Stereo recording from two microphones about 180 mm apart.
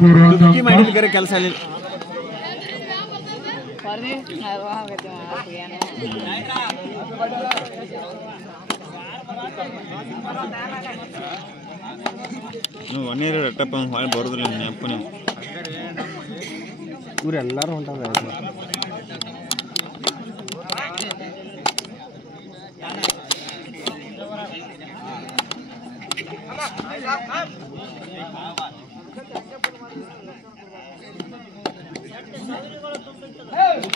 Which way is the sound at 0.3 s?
20° left (ahead or behind).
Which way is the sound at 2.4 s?
65° left (ahead or behind).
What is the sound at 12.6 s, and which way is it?
Speech, 35° left (ahead or behind).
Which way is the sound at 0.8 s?
25° left (ahead or behind).